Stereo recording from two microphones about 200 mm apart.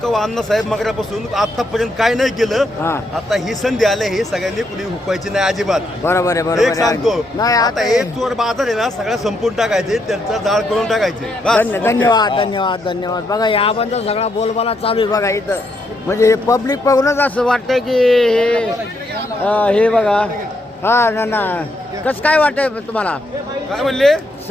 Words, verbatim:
अण्णासाहेब मगरापासून आतापर्यंत काय नाही केलं, आता ही संधी आली, हे सगळ्यांनी कुणी हुकवायची नाही अजिबात. बरोबर आहे, बरोबर सांगतो. नाही आता एक चोर बाजार आहे ना, सगळं संपून टाकायचे, त्यांचा जाळ करून टाकायचे. धन्यवाद धन्यवाद धन्यवाद. बघा या बंद सगळा बोलबाला चालू आहे बघा इथं. म्हणजे हे पब्लिक पाहूनच असं वाटतंय की हे हे बघा. हा ना ना कसं काय वाटतंय तुम्हाला? काय म्हणले?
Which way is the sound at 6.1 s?
15° left (ahead or behind).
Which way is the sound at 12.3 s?
25° left (ahead or behind).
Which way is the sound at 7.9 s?
Centre (ahead or behind).